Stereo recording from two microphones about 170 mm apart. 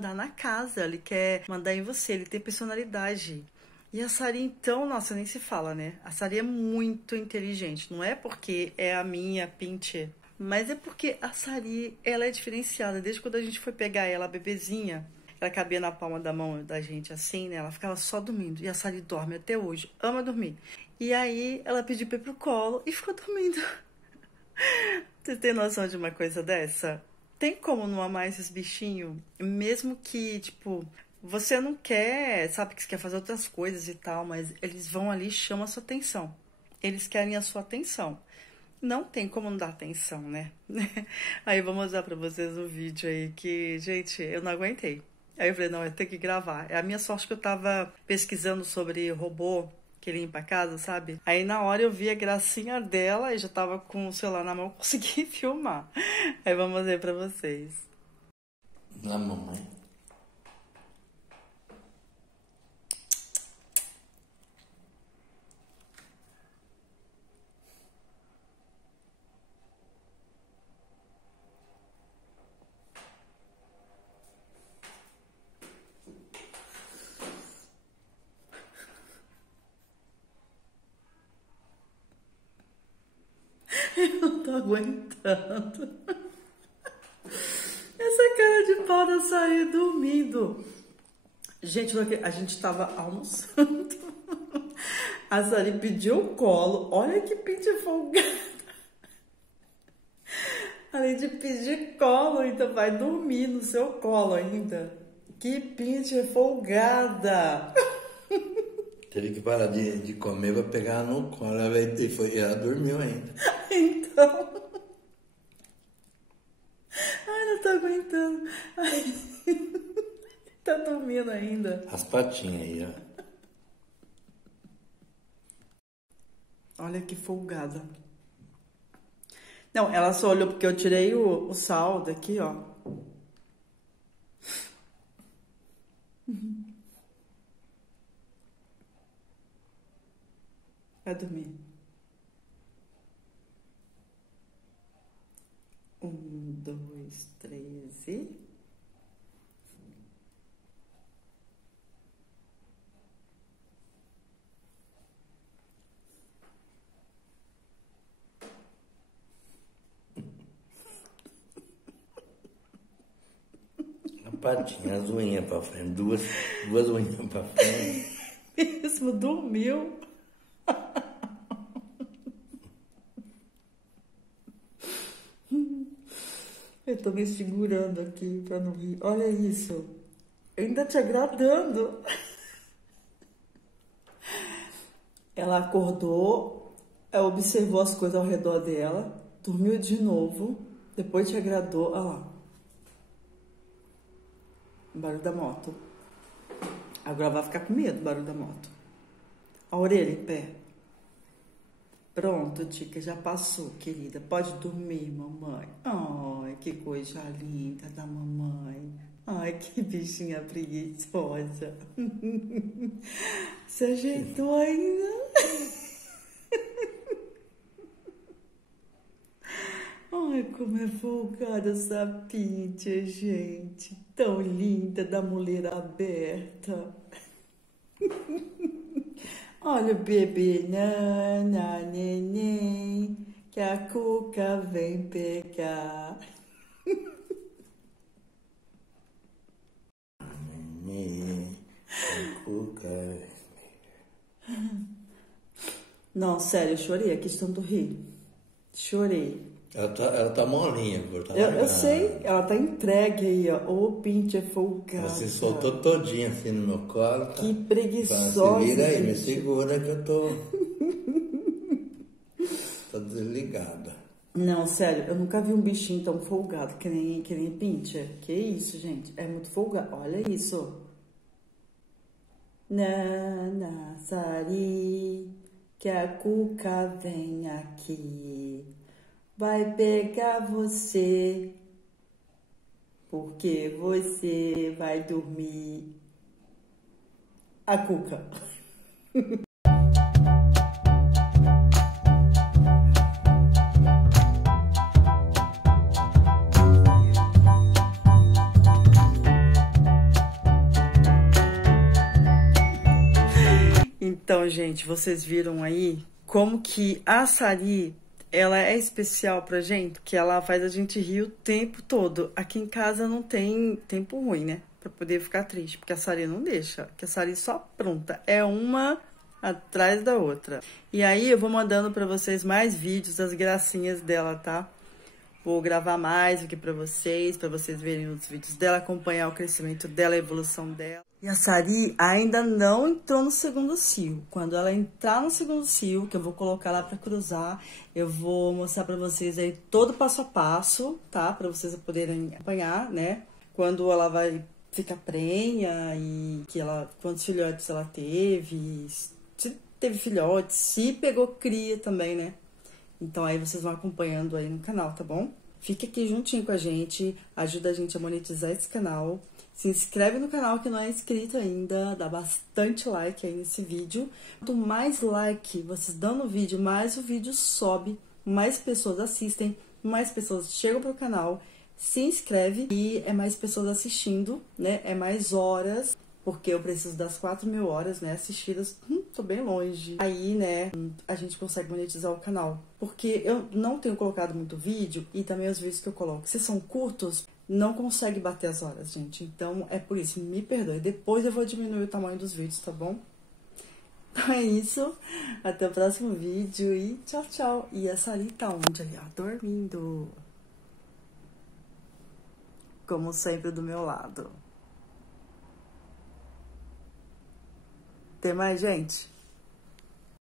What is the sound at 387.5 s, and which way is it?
Speech, 30° left (ahead or behind).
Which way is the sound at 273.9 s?
10° left (ahead or behind).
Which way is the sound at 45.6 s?
25° left (ahead or behind).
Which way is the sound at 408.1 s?
15° left (ahead or behind).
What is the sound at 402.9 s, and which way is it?
Speech, 20° left (ahead or behind).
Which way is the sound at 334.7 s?
35° left (ahead or behind).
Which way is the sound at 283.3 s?
10° left (ahead or behind).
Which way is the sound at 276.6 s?
10° left (ahead or behind).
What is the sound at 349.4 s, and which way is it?
A woman's voice, 35° left (ahead or behind).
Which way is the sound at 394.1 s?
25° left (ahead or behind).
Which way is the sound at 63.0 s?
35° left (ahead or behind).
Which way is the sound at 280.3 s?
35° left (ahead or behind).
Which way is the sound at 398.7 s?
10° left (ahead or behind).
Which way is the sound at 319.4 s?
25° left (ahead or behind).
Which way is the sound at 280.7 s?
15° left (ahead or behind).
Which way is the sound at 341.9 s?
35° left (ahead or behind).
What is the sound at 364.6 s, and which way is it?
Speech, 30° left (ahead or behind).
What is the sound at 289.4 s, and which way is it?
Music, centre (ahead or behind).